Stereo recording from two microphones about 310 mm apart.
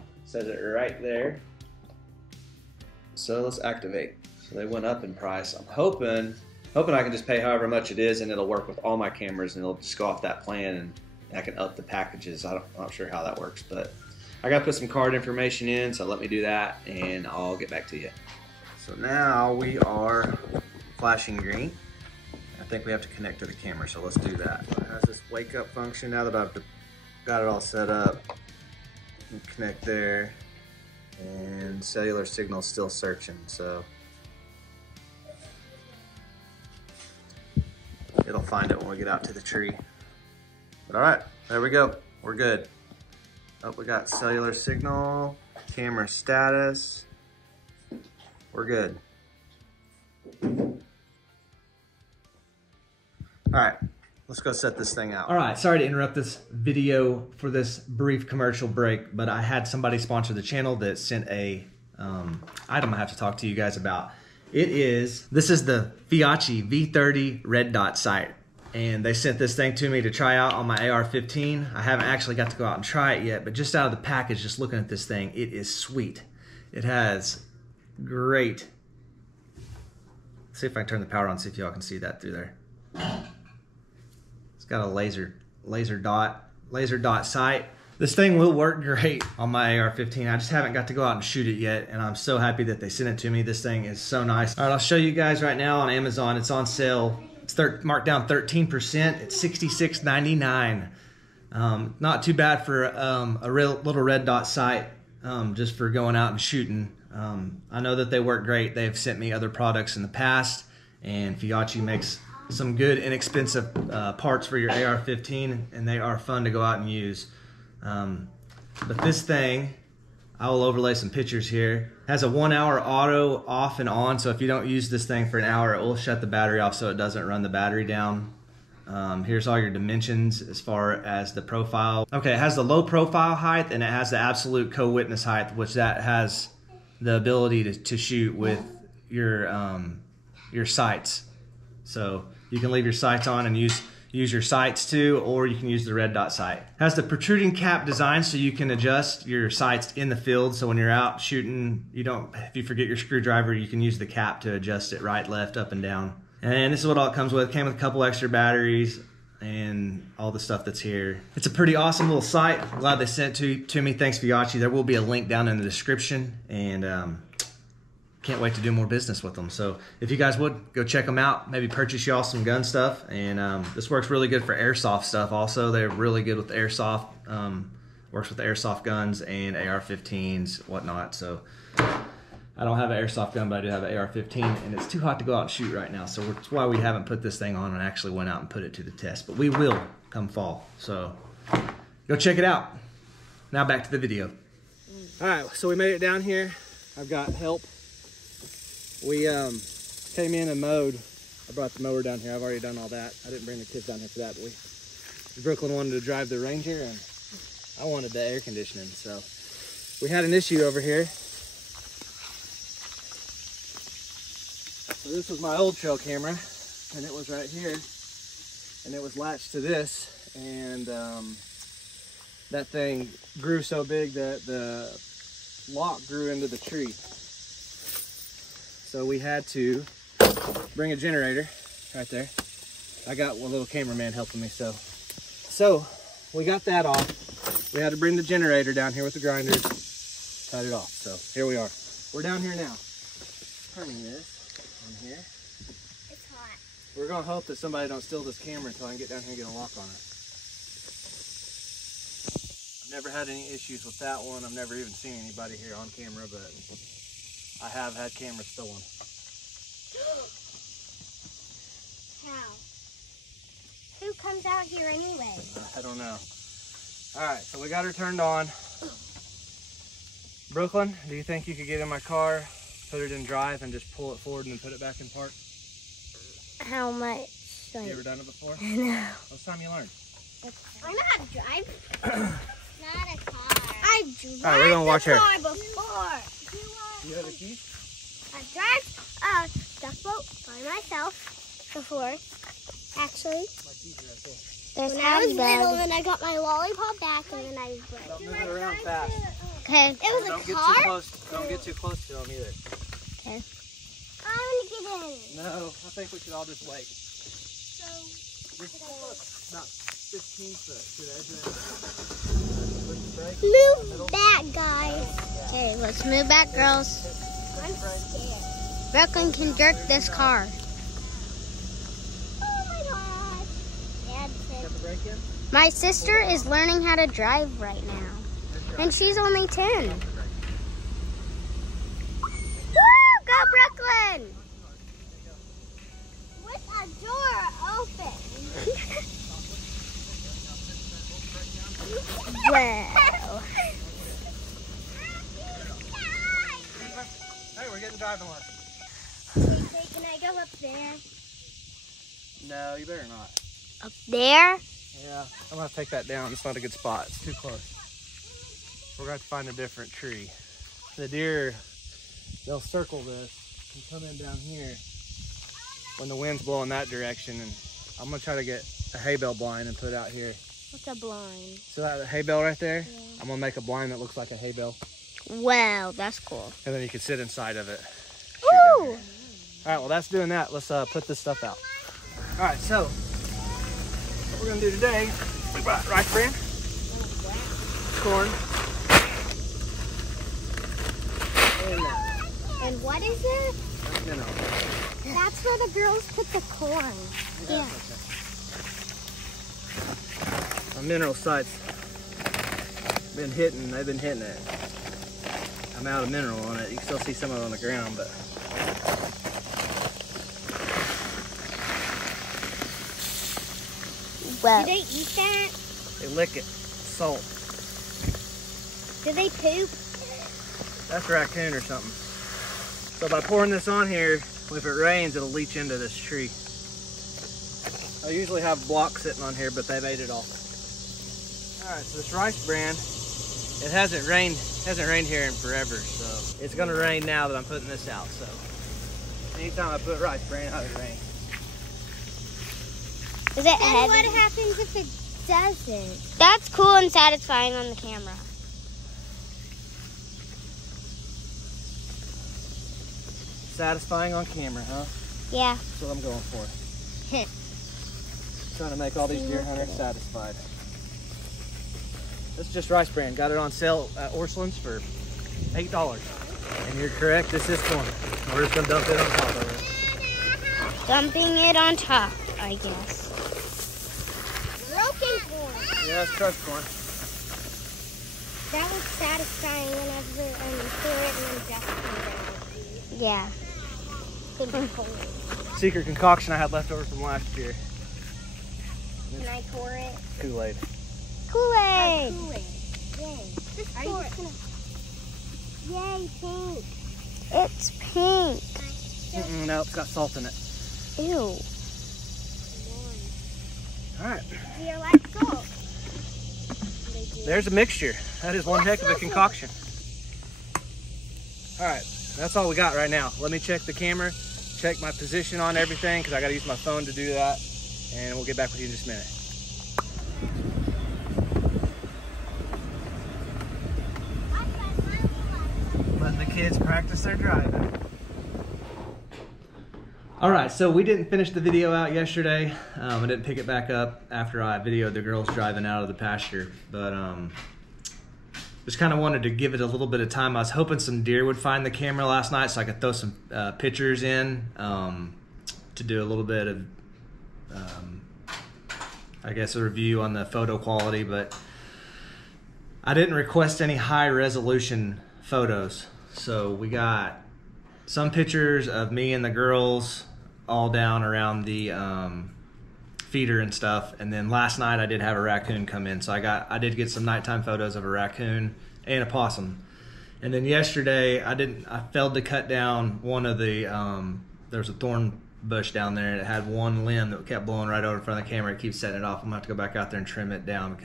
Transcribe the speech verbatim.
Says it right there. So let's activate. So they went up in price. I'm hoping, hoping I can just pay however much it is and it'll work with all my cameras and it'll just go off that plan and I can up the packages. I don't, I'm not sure how that works, but I gotta put some card information in, so let me do that and I'll get back to you. So now we are flashing green. I think we have to connect to the camera, so let's do that. It has this wake up function. Now that I've got it all set up, you can connect there, and cellular signal still searching, so it'll find it when we get out to the tree. But all right, there we go, we're good. Oh, we got cellular signal, camera status, we're good. All right, let's go set this thing out. All right, sorry to interrupt this video for this brief commercial break, but I had somebody sponsor the channel that sent a um, item I have to talk to you guys about. It is, this is the Fiachi V thirty red dot sight. And they sent this thing to me to try out on my A R fifteen. I haven't actually got to go out and try it yet, but just out of the package, just looking at this thing, it is sweet. It has great, let's see if I can turn the power on, see if y'all can see that through there. It's got a laser, laser dot, laser dot sight. This thing will work great on my A R fifteen. I just haven't got to go out and shoot it yet, and I'm so happy that they sent it to me. This thing is so nice. All right, I'll show you guys right now on Amazon. It's on sale. It's marked down thirteen percent. It's sixty-six ninety-nine. Um, not too bad for um, a real little red dot sight, um, just for going out and shooting. Um, I know that they work great. They've sent me other products in the past, and Fiachi makes some good inexpensive uh, parts for your A R fifteen, and they are fun to go out and use. Um, but this thing, I will overlay some pictures here, has a one hour auto off and on, so if you don't use this thing for an hour, it will shut the battery off so it doesn't run the battery down. Um, here's all your dimensions as far as the profile. Okay, it has the low profile height and it has the absolute co-witness height, which that has the ability to, to shoot with your um, your sights. So you can leave your sights on and use use your sights too, or you can use the red dot sight. It has the protruding cap design so you can adjust your sights in the field, so when you're out shooting, you don't, if you forget your screwdriver, you can use the cap to adjust it right, left, up, and down. And this is what all it comes with. It came with a couple extra batteries and all the stuff that's here. It's a pretty awesome little sight. I'm glad they sent it to, to me. Thanks, Fiachi. There will be a link down in the description. And um, Can't wait to do more business with them. So if you guys would, go check them out. Maybe purchase y'all some gun stuff. And um, this works really good for airsoft stuff also. They're really good with airsoft. Um, works with airsoft guns and A R fifteens, whatnot. So I don't have an airsoft gun, but I do have an A R fifteen. And it's too hot to go out and shoot right now. So that's why we haven't put this thing on and actually went out and put it to the test. But we will come fall. So go check it out. Now back to the video. All right, so we made it down here. I've got help. We um, came in and mowed. I brought the mower down here. I've already done all that. I didn't bring the kids down here for that, but we, Brooklyn wanted to drive the Ranger, and I wanted the air conditioning. So we had an issue over here. So this was my old trail camera, and it was right here, and it was latched to this, and um, that thing grew so big that the lock grew into the tree. So we had to bring a generator right there. I got a little cameraman helping me. So, so we got that off. We had to bring the generator down here with the grinders, cut it off. So here we are. We're down here now. Turning this on here. It's hot. We're gonna hope that somebody don't steal this camera until I can get down here and get a lock on it. I've never had any issues with that one. I've never even seen anybody here on camera, but I have had cameras stolen. How? Who comes out here anyway? I don't know. All right, so we got her turned on. Brooklyn, do you think you could get in my car, put it in drive, and just pull it forward and then put it back in park? How much? Like... You ever done it before? No. What's time you learned? I know how to drive. Not a car. I drive All right, we're gonna watch the car her. before. You have a key? I drive a duckboat by myself before, actually. My keys are right there. There's when I was little, and I got my lollipop back, and then I was like... Don't move it around fast. Okay. It was don't a car? Get too close, don't get too close to them either. Okay. I want to get in. No, I think we should all just wait. So, just pull up about fifteen foot to the edge of that. Move back, guys. Okay, let's move back, girls. I'm scared. Brooklyn can jerk this car. Oh my gosh. Dad said. Got the brake in? My sister is learning how to drive right now. And she's only ten. Woo! Go Brooklyn! With a door open. Wow. Hey, we're getting driving lessons. Hey, can I go up there? No, you better not. Up there? Yeah, I'm going to take that down. It's not a good spot. It's too close. We're going to have to find a different tree. The deer, they'll circle this and come in down here when the wind's blowing that direction. And I'm going to try to get a hay bale blind and put it out here. What's a blind? So that hay bale right there? Yeah. I'm going to make a blind that looks like a hay bale. Wow, that's cool. And then you can sit inside of it. Ooh! All right, well, that's doing that. Let's uh, put this stuff out. All right, so what we're going to do today, right, friend? Corn. And what is it? You know. That's where the girls put the corn. Yeah. yeah. Our mineral site's been hitting, they've been hitting it. I'm out of mineral on it. You can still see some of it on the ground, but wow. Do they eat that? They lick it. Salt. Do they poop? That's raccoon or something. So by pouring this on here, if it rains, it'll leach into this tree. I usually have blocks sitting on here, but they've ate it all. All right, so this rice bran, it hasn't rained, hasn't rained here in forever, so it's gonna rain now that I'm putting this out. So anytime I put rice bran out, it rains. Is it then heavy? What happens if it doesn't? That's cool and satisfying on the camera. Satisfying on camera, huh? Yeah. That's what I'm going for. Trying to make all these deer hunters satisfied. This is just rice bran. Got it on sale at Orscheln's for eight dollars. And you're correct, this is corn. We're just gonna dump it on top of it. Dumping it on top, I guess. Broken corn. Yeah, it's crushed corn. That was satisfying whenever I pour it and then just put it down. Yeah. Secret concoction I had left over from last year. Can I pour it? Kool-Aid. Kool-Aid! Oh, Kool-Aid. Yay. Just pour it. Gonna... Yay, pink. It's pink. Mm-mm, no, it's got salt in it. Ew. Alright. Do you like salt? There's a mixture. That is one heck of a concoction. Alright, that's all we got right now. Let me check the camera, check my position on everything, because I got to use my phone to do that. And we'll get back with you in just a minute. Letting the kids practice their driving. All right, so we didn't finish the video out yesterday. Um, I didn't pick it back up after I videoed the girls driving out of the pasture, but um, just kind of wanted to give it a little bit of time. I was hoping some deer would find the camera last night so I could throw some uh, pictures in um, to do a little bit of Um, I guess a review on the photo quality, but I didn't request any high resolution photos. So we got some pictures of me and the girls all down around the um, feeder and stuff. And then last night I did have a raccoon come in. So I got, I did get some nighttime photos of a raccoon and a possum. And then yesterday I didn't, I failed to cut down one of the, um, there was a thorn bush down there and it had one limb that kept blowing right over in front of the camera. It keeps setting it off. I'm gonna have to go back out there and trim it down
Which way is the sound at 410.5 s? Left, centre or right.
Centre.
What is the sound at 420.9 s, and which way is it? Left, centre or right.
Speech, centre.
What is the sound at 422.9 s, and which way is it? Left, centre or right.
Speech, centre.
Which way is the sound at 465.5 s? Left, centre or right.
Centre.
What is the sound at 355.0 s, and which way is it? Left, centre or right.
Speech, centre.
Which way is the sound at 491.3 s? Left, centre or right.
Centre.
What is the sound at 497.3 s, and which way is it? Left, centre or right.
Speech, centre.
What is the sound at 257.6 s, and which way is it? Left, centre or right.
Speech, centre.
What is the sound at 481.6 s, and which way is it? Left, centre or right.
Machine gun, centre.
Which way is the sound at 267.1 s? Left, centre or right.
Centre.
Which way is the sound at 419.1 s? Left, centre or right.
Right.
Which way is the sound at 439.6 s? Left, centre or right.
Centre.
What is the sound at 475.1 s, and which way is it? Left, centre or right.
Children playing, left.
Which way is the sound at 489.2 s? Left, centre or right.
Centre.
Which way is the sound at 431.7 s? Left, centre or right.
Centre.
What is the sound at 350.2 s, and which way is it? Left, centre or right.
Speech, left.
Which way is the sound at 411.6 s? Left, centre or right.
Centre.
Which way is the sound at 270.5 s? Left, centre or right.
Centre.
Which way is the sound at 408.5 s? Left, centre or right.
Centre.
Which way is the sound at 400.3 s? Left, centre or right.
Centre.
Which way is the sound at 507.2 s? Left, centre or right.
Centre.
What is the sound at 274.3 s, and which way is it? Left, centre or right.
Speech, left.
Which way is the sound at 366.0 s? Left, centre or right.
Centre.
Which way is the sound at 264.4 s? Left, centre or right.
Left.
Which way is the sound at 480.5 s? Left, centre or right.
Centre.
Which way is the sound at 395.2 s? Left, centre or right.
Centre.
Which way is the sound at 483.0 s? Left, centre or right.
Centre.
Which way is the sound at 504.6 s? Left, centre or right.
Centre.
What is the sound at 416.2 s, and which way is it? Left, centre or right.
Speech, centre.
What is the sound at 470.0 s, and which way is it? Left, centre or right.
Music, left.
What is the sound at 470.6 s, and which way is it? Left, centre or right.
Speech, centre.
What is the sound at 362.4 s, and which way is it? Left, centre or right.
Speech, centre.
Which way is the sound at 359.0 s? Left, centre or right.
Centre.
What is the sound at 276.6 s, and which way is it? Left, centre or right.
Speech, centre.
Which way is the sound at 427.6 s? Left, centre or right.
Centre.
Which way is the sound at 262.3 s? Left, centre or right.
Left.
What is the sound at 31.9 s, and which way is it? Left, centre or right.
Speech, centre.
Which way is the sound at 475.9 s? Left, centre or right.
Centre.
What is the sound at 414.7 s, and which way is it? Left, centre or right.
Speech, right.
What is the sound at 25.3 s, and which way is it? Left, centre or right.
Speech, centre.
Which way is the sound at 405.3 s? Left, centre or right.
Centre.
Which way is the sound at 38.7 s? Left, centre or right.
Centre.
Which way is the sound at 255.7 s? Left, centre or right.
Centre.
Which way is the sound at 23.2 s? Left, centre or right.
Centre.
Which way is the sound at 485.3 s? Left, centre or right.
Centre.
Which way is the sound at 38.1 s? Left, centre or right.
Centre.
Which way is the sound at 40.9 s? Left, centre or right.
Centre.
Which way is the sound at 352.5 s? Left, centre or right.
Centre.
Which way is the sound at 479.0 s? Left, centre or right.
Left.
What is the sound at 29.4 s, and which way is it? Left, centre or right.
Speech, centre.